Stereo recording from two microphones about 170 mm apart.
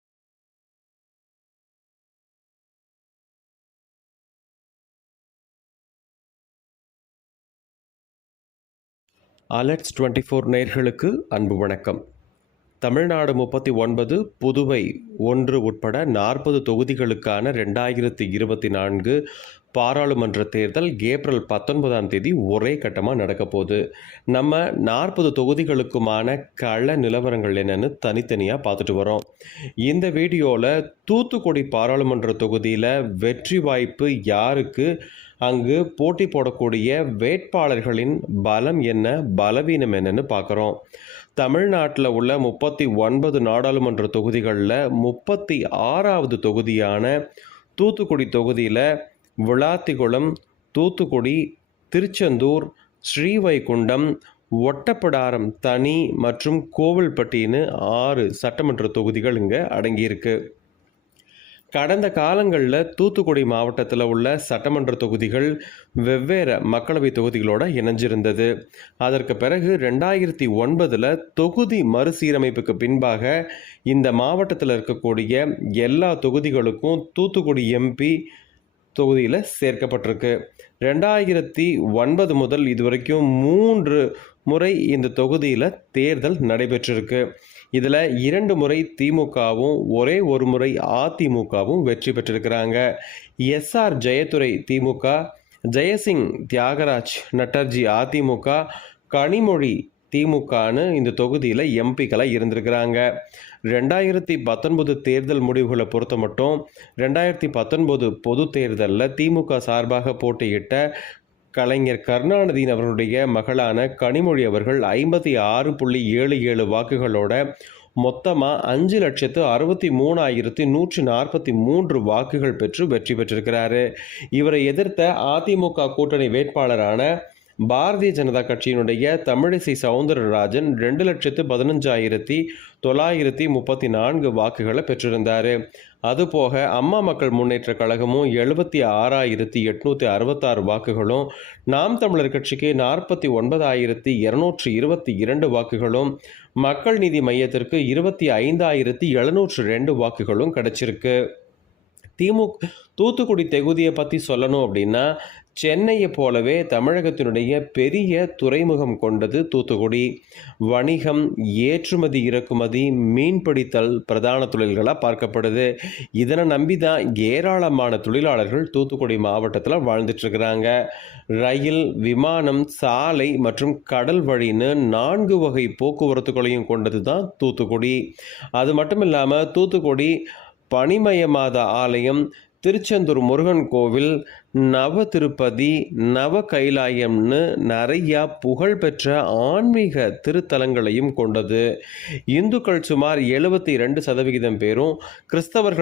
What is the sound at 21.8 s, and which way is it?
Speech, 50° left (ahead or behind).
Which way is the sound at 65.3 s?
55° left (ahead or behind).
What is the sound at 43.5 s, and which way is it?
Speech, 50° left (ahead or behind).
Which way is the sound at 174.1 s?
45° left (ahead or behind).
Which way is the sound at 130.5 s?
50° left (ahead or behind).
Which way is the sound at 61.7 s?
55° left (ahead or behind).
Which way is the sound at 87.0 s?
55° left (ahead or behind).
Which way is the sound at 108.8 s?
50° left (ahead or behind).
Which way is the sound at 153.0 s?
40° left (ahead or behind).